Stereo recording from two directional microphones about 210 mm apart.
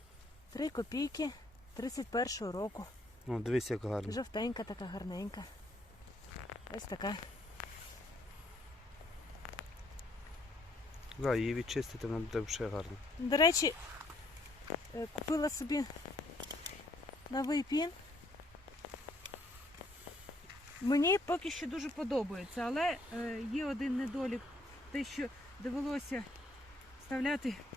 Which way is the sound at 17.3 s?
20° left (ahead or behind).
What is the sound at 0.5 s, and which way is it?
Speech, 20° left (ahead or behind).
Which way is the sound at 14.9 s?
15° left (ahead or behind).